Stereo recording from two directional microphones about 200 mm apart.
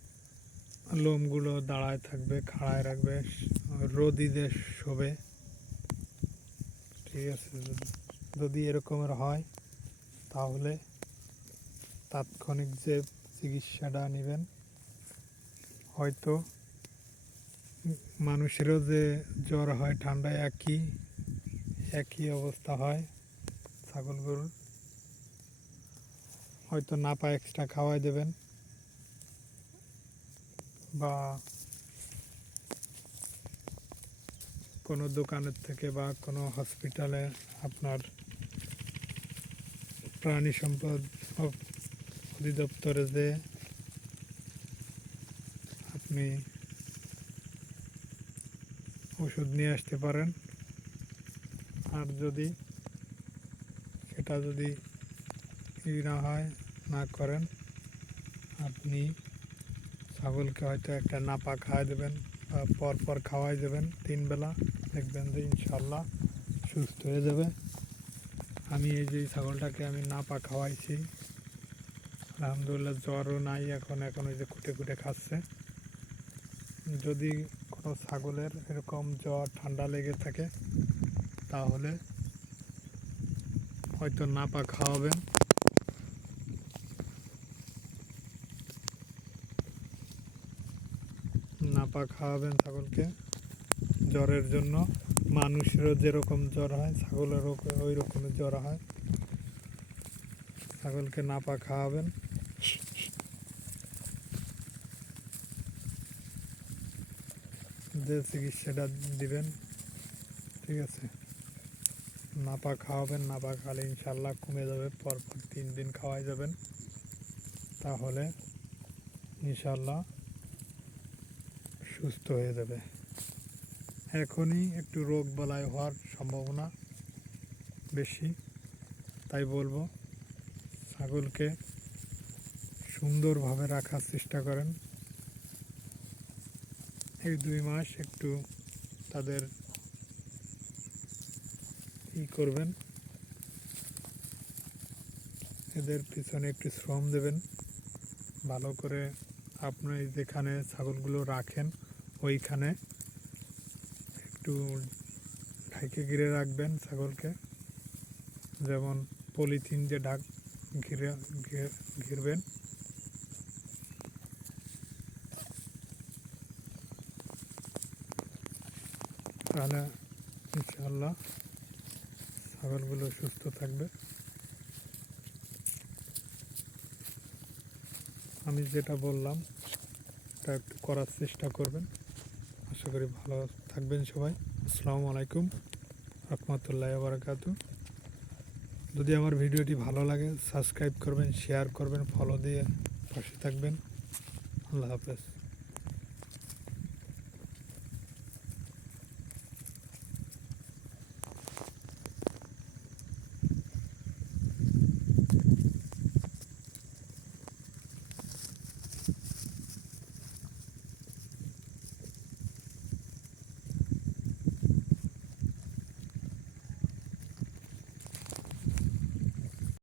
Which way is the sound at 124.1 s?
5° left (ahead or behind).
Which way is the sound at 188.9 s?
Centre (ahead or behind).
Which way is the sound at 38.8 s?
40° left (ahead or behind).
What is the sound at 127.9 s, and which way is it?
Speech, 10° left (ahead or behind).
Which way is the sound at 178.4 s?
10° left (ahead or behind).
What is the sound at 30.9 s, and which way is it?
Speech, 10° left (ahead or behind).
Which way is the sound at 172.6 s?
15° left (ahead or behind).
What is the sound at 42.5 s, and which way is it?
Speech, 25° left (ahead or behind).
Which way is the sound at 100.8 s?
10° left (ahead or behind).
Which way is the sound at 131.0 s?
5° left (ahead or behind).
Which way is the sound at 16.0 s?
5° left (ahead or behind).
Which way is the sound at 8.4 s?
15° left (ahead or behind).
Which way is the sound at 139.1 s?
5° left (ahead or behind).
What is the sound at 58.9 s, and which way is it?
Speech, 25° left (ahead or behind).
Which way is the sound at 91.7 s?
5° left (ahead or behind).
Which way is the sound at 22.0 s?
10° left (ahead or behind).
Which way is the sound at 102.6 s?
20° left (ahead or behind).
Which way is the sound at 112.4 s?
15° left (ahead or behind).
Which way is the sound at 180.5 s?
10° left (ahead or behind).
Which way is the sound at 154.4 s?
10° left (ahead or behind).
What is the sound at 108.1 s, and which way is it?
Speech, 5° left (ahead or behind).